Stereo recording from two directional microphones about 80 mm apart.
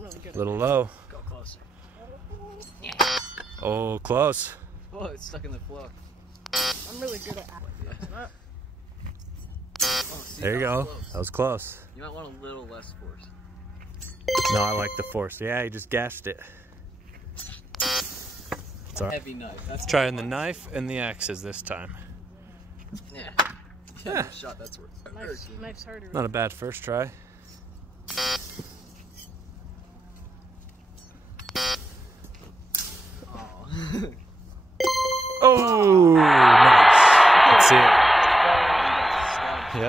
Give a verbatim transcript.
Really good. A little low. Go closer. Yeah. Oh, close. Oh, it's stuck in the floor. I'm really good at that. Oh, see, there you go. Close. That was close. You might want a little less force. No, I like the force. Yeah, you just gashed it. It's a heavy knife. That's trying the knife and the axes this time. Yeah. Yeah. Shot. That's worth. Knife's, knife's harder. Not a bad first try. Oh. Oh, nice. Let's see it. Yeah.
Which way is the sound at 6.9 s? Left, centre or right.
Centre.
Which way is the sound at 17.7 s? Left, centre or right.
Centre.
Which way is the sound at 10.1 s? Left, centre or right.
Right.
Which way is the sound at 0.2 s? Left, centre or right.
Right.